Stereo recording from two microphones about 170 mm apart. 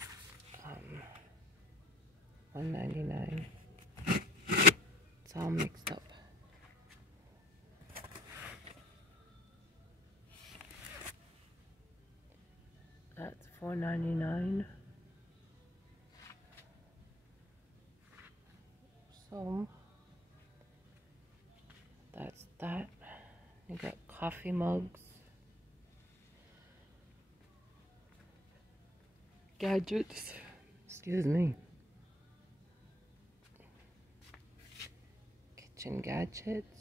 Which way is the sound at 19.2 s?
15° right (ahead or behind).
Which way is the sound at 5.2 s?
20° right (ahead or behind).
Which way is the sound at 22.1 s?
10° right (ahead or behind).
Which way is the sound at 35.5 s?
20° right (ahead or behind).